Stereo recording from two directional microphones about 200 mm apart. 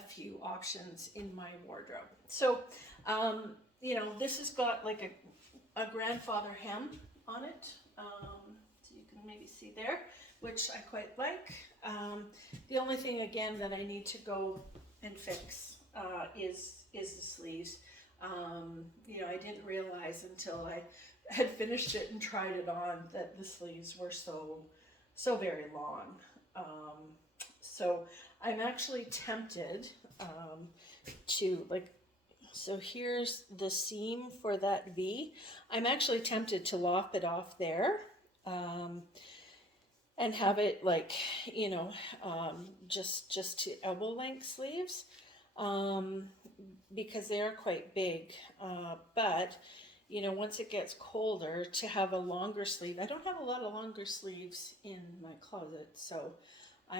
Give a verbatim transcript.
a few options in my wardrobe. So, um, you know, this has got like a, a grandfather hem on it. Um, so you can maybe see there, which I quite like. Um, the only thing again that I need to go and fix uh, is, is the sleeves. Um, you know, I didn't realize until I had finished it and tried it on that the sleeves were so, so very long. Um, so I'm actually tempted um, to like, so here's the seam for that V. I'm actually tempted to lop it off there um, and have it like, you know, um, just, just to elbow length sleeves. Um, because they are quite big, uh, but you know, once it gets colder, to have a longer sleeve. I don't have a lot of longer sleeves in my closet, so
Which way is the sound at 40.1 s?
25° left (ahead or behind).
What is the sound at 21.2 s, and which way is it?
Speech, 15° left (ahead or behind).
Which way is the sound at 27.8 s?
10° left (ahead or behind).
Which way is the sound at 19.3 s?
10° left (ahead or behind).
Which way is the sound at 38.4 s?
25° left (ahead or behind).